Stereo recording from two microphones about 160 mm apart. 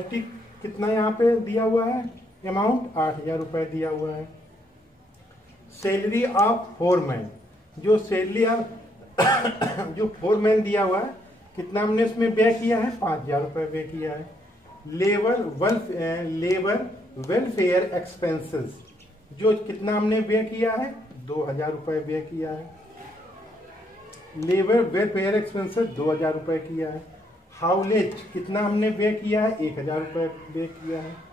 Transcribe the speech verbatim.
कितना यहाँ पे दिया हुआ है अमाउंट, आठ हजार रुपये दिया हुआ है। सैलरी ऑफ फोरमैन, जो सैलरी ऑफ जो फोरमैन दिया हुआ है कितना हमने इसमें व्यय किया है, पाँच हजार रुपये व्यय किया है। Labour welfare labour welfare expenses, जो कितना हमने व्यय किया है, दो हजार रुपये व्यय किया है। लेबर वेलफेयर एक्सपेंसेस दो हजार रुपये किया है। हाउलेज कितना हमने व्यय किया है, एक हजार रुपये व्यय किया है।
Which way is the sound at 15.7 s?
20° left (ahead or behind).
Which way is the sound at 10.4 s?
10° left (ahead or behind).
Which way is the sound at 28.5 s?
15° left (ahead or behind).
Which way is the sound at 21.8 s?
15° left (ahead or behind).